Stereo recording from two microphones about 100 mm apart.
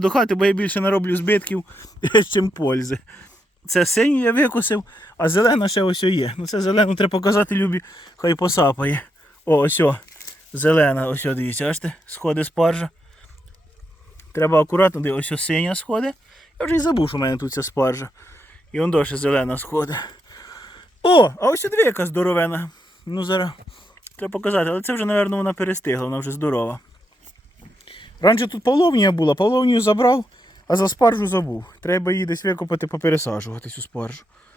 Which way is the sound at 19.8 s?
40° left (ahead or behind).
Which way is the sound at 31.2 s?
20° left (ahead or behind).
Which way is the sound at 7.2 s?
35° left (ahead or behind).